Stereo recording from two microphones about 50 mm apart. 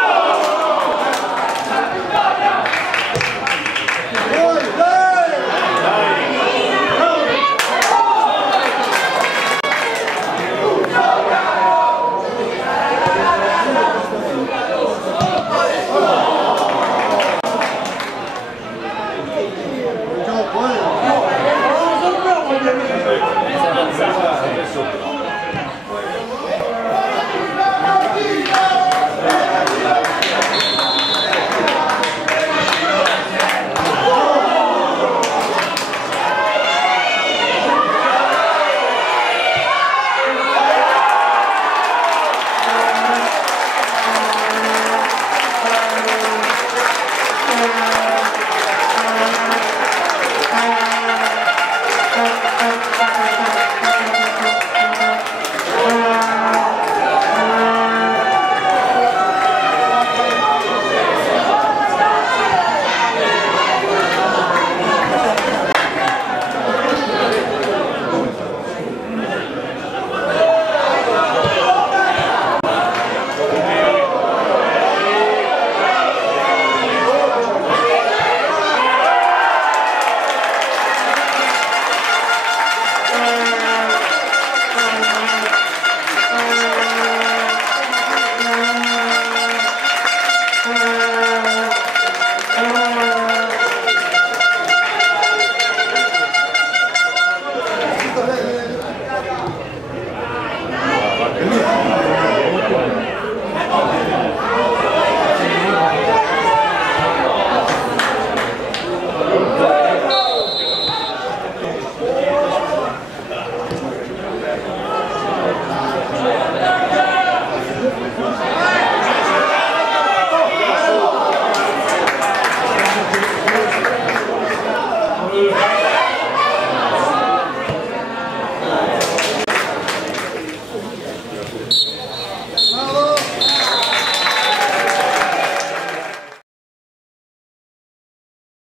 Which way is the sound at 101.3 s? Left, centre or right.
Centre.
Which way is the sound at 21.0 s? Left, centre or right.
Centre.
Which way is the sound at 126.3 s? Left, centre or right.
Centre.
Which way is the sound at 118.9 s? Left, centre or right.
Centre.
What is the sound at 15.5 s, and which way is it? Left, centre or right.
Chatter, centre.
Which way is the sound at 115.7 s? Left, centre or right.
Centre.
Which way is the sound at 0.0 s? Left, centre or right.
Centre.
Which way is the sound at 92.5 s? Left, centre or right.
Centre.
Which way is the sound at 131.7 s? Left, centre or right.
Centre.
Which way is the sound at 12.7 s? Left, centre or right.
Centre.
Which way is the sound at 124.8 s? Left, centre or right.
Centre.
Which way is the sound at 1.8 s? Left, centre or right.
Centre.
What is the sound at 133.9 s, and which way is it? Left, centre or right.
Applause, centre.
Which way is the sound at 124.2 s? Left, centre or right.
Centre.